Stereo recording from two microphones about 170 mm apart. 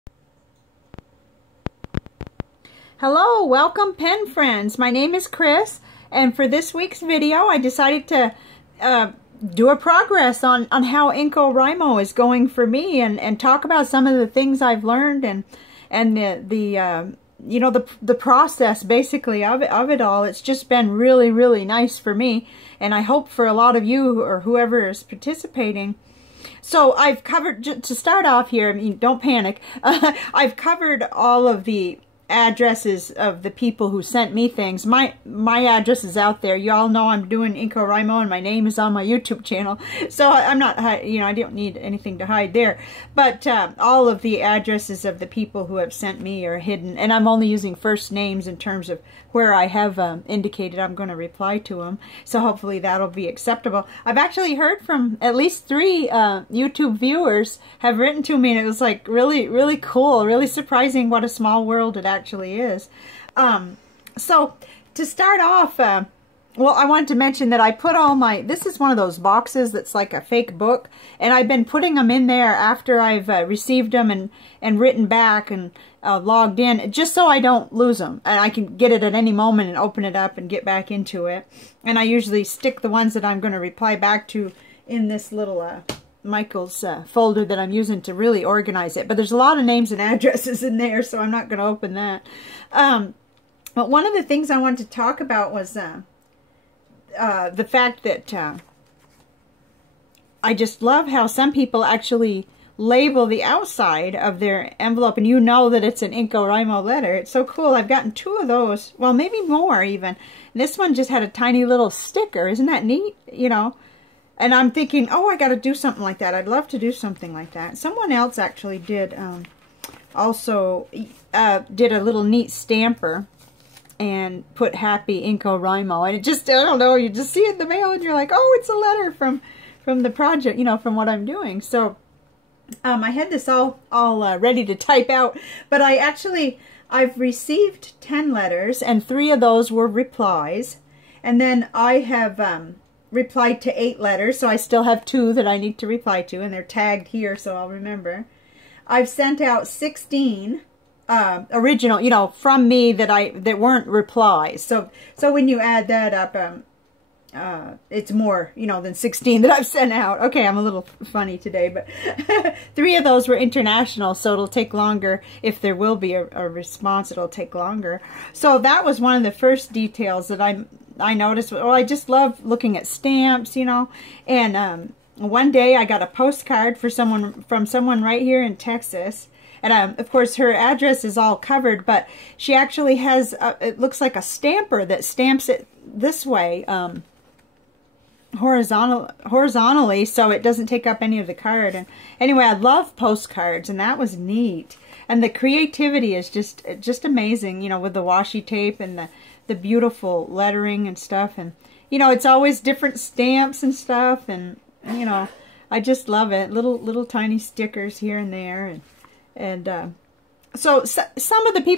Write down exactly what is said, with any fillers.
Hello, welcome pen friends. My name is Chris, and for this week's video I decided to uh, do a progress on, on how NaCoWriMo is going for me, and, and talk about some of the things I've learned and and the, the uh, you know, the, the process basically of it, of it all. It's just been really, really nice for me, and I hope for a lot of you or whoever is participating. So I've covered, to start off here, I mean, don't panic, uh, I've covered all of the addresses of the people who sent me things. My my address is out there. You all know I'm doing NaCoWriMo, and my name is on my YouTube channel, so I'm not, you know, I don't need anything to hide there. But uh, all of the addresses of the people who have sent me are hidden, and I'm only using first names in terms of where I have um, indicated I'm going to reply to them. So hopefully that'll be acceptable. I've actually heard from at least three uh, YouTube viewers have written to me, and it was like really, really cool, really surprising what a small world it actually actually is. Um, so to start off, uh, well, I wanted to mention that I put all my, this is one of those boxes that's like a fake book, and I've been putting them in there after I've uh, received them and, and written back and uh, logged in, just so I don't lose them, and I can get it at any moment and open it up and get back into it. And I usually stick the ones that I'm going to reply back to in this little uh, Michael's uh, folder that I'm using to really organize it. But there's a lot of names and addresses in there, so I'm not going to open that. Um, but one of the things I wanted to talk about was uh, uh, the fact that uh, I just love how some people actually label the outside of their envelope, and you know that it's an NaCoWriMo letter. It's so cool. I've gotten two of those, well, maybe more even. This one just had a tiny little sticker. Isn't that neat? You know? And I'm thinking, oh, I got to do something like that. I'd love to do something like that. Someone else actually did um, also uh, did a little neat stamper and put happy NaCoWriMo. And it just, I don't know, you just see it in the mail and you're like, oh, it's a letter from from the project, you know, from what I'm doing. So um, I had this all, all uh, ready to type out. But I actually, I've received ten letters, and three of those were replies. And then I have Um, replied to eight letters, so I still have two that I need to reply to, and they're tagged here so I'll remember. I've sent out sixteen uh, original, you know, from me that I that weren't replies. So so when you add that up, um, uh, it's more, you know, than sixteen that I've sent out. Okay, I'm a little funny today, but three of those were international, so it'll take longer. If there will be a, a response, it'll take longer. So that was one of the first details that I'm I noticed. Well, I just love looking at stamps, you know. And um, one day I got a postcard for someone from someone right here in Texas, and um, of course her address is all covered, but she actually has a, it looks like a stamper that stamps it this way, um, horizontal horizontally, so it doesn't take up any of the card. And anyway, I love postcards, and that was neat. And the creativity is just just amazing, you know, with the washi tape and the the beautiful lettering and stuff. And you know, it's always different stamps and stuff, and you know, I just love it. Little little tiny stickers here and there, and and uh, so, so some of the people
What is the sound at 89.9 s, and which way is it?
Speech, 45° left (ahead or behind).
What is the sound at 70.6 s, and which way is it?
Speech, 30° left (ahead or behind).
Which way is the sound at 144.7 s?
30° left (ahead or behind).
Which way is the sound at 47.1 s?
30° left (ahead or behind).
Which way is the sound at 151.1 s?
55° left (ahead or behind).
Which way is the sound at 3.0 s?
25° left (ahead or behind).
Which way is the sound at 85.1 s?
55° left (ahead or behind).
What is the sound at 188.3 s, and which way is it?
Speech, 40° left (ahead or behind).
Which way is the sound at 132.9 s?
55° left (ahead or behind).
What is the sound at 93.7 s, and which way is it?
Speech, 40° left (ahead or behind).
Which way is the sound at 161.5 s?
50° left (ahead or behind).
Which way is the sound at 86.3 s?
35° left (ahead or behind).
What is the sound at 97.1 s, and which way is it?
Speech, 50° left (ahead or behind).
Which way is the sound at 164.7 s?
35° left (ahead or behind).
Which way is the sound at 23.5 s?
30° left (ahead or behind).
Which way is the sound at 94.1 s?
45° left (ahead or behind).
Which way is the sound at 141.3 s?
50° left (ahead or behind).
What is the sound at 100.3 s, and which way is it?
Speech, 35° left (ahead or behind).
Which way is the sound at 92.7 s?
40° left (ahead or behind).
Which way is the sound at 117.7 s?
40° left (ahead or behind).